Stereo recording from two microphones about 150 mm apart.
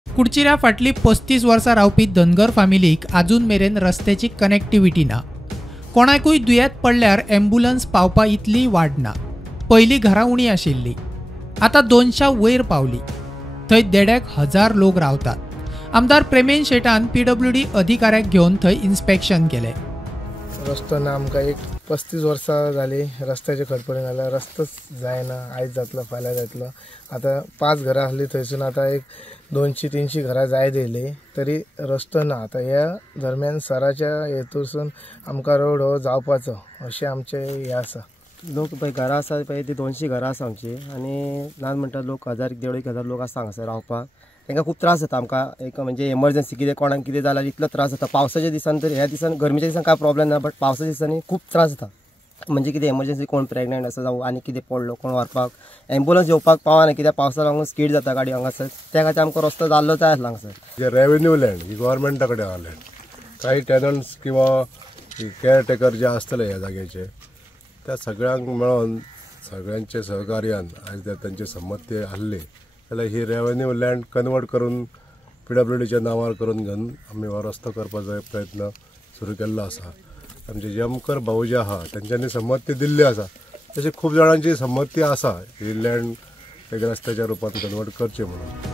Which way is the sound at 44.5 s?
15° left (ahead or behind).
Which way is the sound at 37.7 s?
10° left (ahead or behind).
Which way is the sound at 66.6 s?
5° left (ahead or behind).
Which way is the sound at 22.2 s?
10° left (ahead or behind).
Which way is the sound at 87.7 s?
25° left (ahead or behind).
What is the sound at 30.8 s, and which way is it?
Speech, 10° left (ahead or behind).